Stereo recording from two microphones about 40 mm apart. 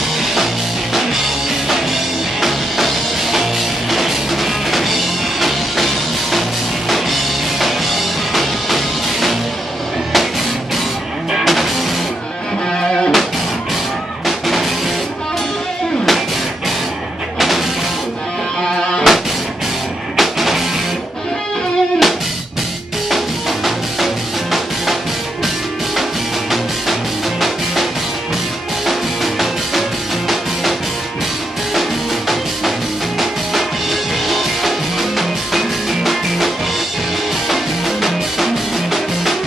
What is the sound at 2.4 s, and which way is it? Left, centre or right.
Music, centre.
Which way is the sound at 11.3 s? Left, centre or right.
Centre.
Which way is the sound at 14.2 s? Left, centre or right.
Centre.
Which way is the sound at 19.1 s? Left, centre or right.
Centre.